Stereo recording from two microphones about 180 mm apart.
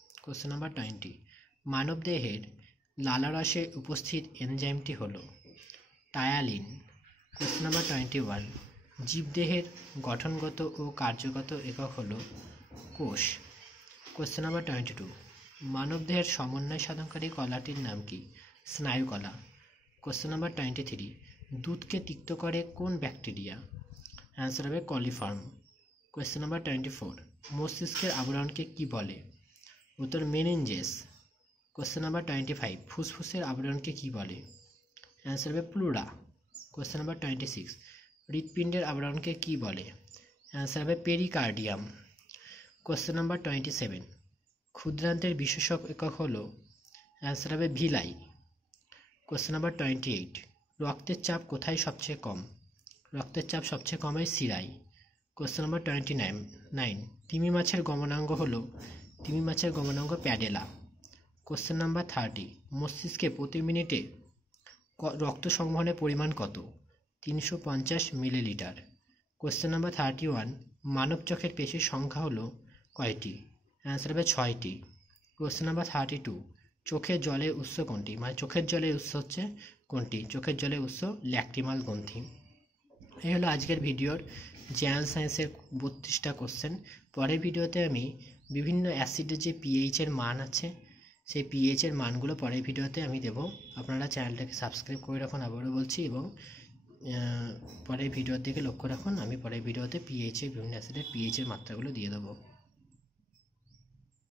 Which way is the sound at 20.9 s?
15° left (ahead or behind).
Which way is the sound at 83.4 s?
15° left (ahead or behind).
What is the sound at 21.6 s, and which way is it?
Speech, 15° left (ahead or behind).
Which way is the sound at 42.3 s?
15° left (ahead or behind).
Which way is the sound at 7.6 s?
10° left (ahead or behind).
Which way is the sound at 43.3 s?
15° left (ahead or behind).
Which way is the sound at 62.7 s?
15° left (ahead or behind).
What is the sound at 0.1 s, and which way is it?
Speech, 15° left (ahead or behind).